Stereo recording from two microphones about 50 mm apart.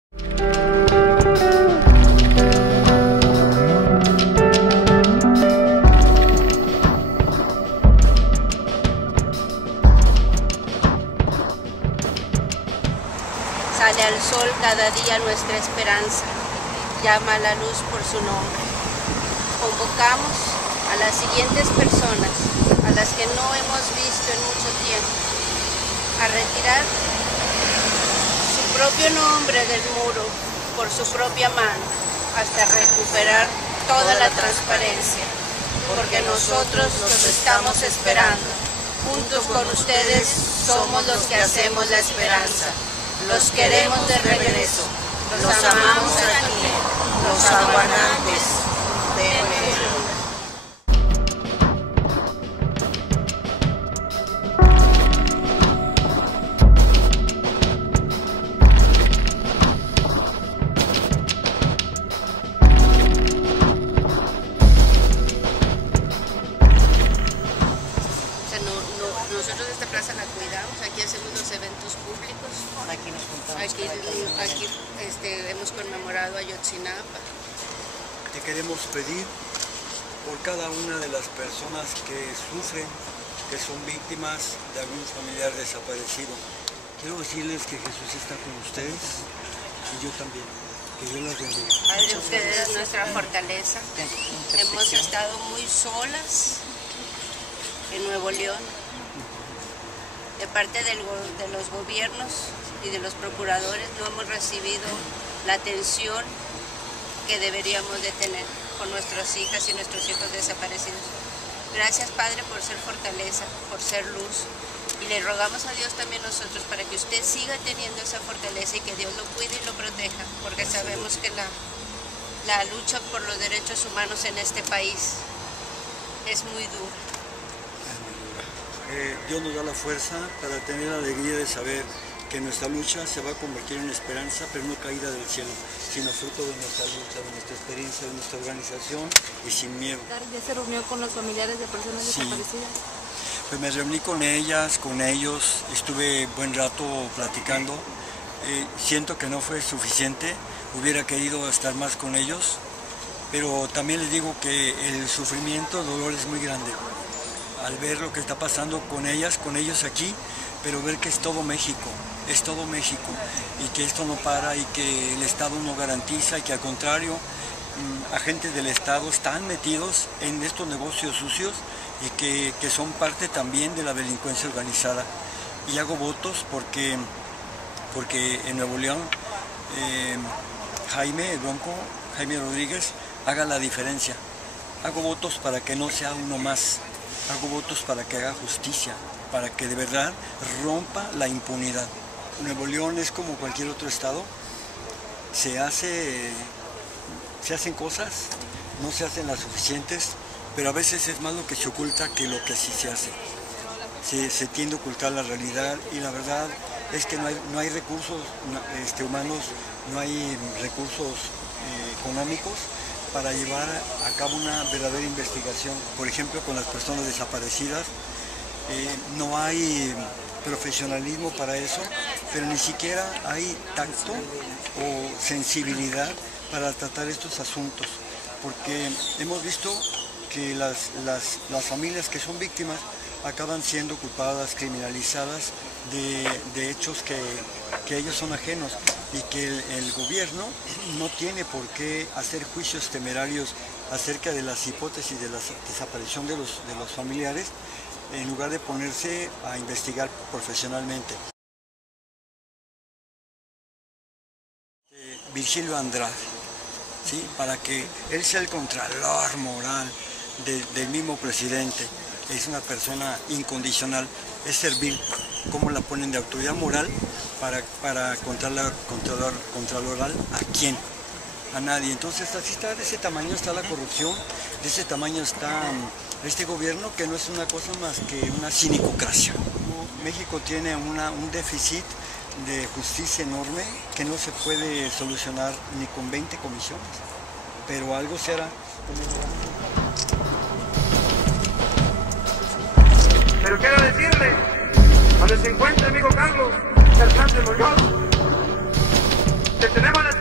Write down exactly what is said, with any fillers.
Sale al sol cada día nuestra esperanza, llama a la luz por su nombre. Convocamos a las siguientes personas, a las que no hemos visto en mucho tiempo, a retirar su propio nombre del muro por su propia mano, hasta recuperar toda la transparencia, porque nosotros los estamos esperando. Juntos con ustedes somos los que hacemos la esperanza. Los queremos de regreso, los amamos aquí, los aguardantes de Perú. Nosotros esta plaza la cuidamos, aquí hacemos los eventos públicos, aquí nos juntamos, aquí, aquí este, hemos conmemorado a Ayotzinapa. Te queremos pedir por cada una de las personas que sufren, que son víctimas de algún familiar desaparecido. Quiero decirles que Jesús está con ustedes y yo también. Que Dios los bendiga. Padre, usted es nuestra fortaleza. Hemos estado muy solas en Nuevo León, de parte del, de los gobiernos y de los procuradores no hemos recibido la atención que deberíamos de tener con nuestras hijas y nuestros hijos desaparecidos. Gracias, Padre, por ser fortaleza, por ser luz, y le rogamos a Dios también nosotros para que usted siga teniendo esa fortaleza y que Dios lo cuide y lo proteja, porque sabemos que la, la lucha por los derechos humanos en este país es muy dura. Eh, Dios nos da la fuerza para tener la alegría de saber que nuestra lucha se va a convertir en esperanza, pero no caída del cielo, sino fruto de nuestra lucha, de nuestra experiencia, de nuestra organización y sin miedo. ¿Ya se reunió con los familiares de personas sí. desaparecidas? Pues me reuní con ellas, con ellos, estuve buen rato platicando. Eh, siento que no fue suficiente, hubiera querido estar más con ellos. pero también les digo que el sufrimiento, el dolor es muy grande al ver lo que está pasando con ellas, con ellos aquí, pero ver que es todo México, es todo México, y que esto no para y que el Estado no garantiza y que al contrario, agentes del Estado están metidos en estos negocios sucios y que, que son parte también de la delincuencia organizada. Y hago votos porque, porque en Nuevo León eh, Jaime, el Bronco, Jaime Rodríguez, haga la diferencia. Hago votos para que no sea uno más, hago votos para que haga justicia, para que de verdad rompa la impunidad. Nuevo León es como cualquier otro estado, se hace... Se hacen cosas, no se hacen las suficientes, pero a veces es más lo que se oculta que lo que sí se hace. Se, se tiende a ocultar la realidad y la verdad es que no hay, no hay recursos no, este, humanos, no hay recursos eh, económicos para llevar a cabo una verdadera investigación. Por ejemplo, con las personas desaparecidas, eh, no hay profesionalismo para eso, pero ni siquiera hay tacto o sensibilidad para tratar estos asuntos, porque hemos visto que las, las, las familias que son víctimas acaban siendo culpadas, criminalizadas de, de hechos que, que ellos son ajenos y que el, el gobierno no tiene por qué hacer juicios temerarios acerca de las hipótesis de la desaparición de los, de los familiares en lugar de ponerse a investigar profesionalmente. Virgilio Andrade, ¿sí? Para que él sea el contralor moral de, del mismo presidente. Es una persona incondicional, es servil, como la ponen de autoridad moral para, para contralor, contralor, contralorar a quién, a nadie. Entonces así está, de ese tamaño está la corrupción, de ese tamaño está este gobierno que no es una cosa más que una cinicocracia. México tiene una, un déficit de justicia enorme que no se puede solucionar ni con veinte comisiones, pero algo se hará. Pero quiero decirle, donde se encuentra amigo Carlos Fernández Muñoz, que tenemos la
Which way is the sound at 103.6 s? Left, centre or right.
Centre.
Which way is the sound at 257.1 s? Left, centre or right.
Centre.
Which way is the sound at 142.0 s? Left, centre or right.
Centre.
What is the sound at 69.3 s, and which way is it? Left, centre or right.
Speech, centre.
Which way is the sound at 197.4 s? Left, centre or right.
Centre.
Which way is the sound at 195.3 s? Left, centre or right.
Centre.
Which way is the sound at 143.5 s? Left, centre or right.
Centre.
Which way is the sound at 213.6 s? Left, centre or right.
Centre.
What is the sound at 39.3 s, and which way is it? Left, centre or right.
Speech, centre.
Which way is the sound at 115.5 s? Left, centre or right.
Centre.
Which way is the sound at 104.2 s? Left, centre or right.
Centre.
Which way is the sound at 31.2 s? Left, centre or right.
Centre.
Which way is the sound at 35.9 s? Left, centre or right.
Centre.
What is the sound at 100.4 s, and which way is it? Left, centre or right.
Speech, centre.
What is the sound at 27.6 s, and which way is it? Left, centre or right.
Vehicle, right.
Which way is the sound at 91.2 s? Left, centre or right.
Centre.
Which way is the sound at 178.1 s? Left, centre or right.
Centre.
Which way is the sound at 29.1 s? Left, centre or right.
Centre.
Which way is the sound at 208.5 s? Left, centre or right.
Centre.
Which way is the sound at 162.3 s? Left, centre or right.
Centre.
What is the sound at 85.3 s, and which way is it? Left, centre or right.
Speech, centre.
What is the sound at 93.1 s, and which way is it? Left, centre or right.
Speech, right.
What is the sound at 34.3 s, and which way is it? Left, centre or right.
Speech, centre.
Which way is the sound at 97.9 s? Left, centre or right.
Centre.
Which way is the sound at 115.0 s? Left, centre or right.
Centre.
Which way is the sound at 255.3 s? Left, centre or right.
Centre.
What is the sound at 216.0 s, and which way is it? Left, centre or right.
Speech, centre.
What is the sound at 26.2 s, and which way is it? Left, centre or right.
Speech, centre.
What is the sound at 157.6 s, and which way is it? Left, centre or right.
Speech, centre.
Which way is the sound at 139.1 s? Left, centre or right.
Centre.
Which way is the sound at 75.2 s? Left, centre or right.
Centre.